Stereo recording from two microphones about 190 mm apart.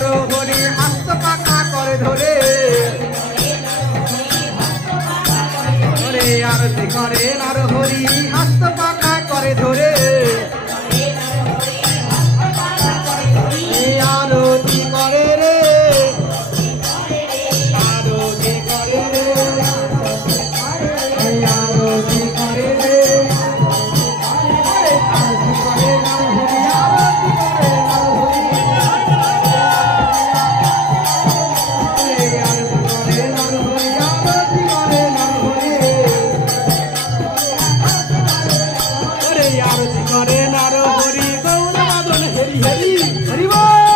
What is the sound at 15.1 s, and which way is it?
Music, 35° right (ahead or behind).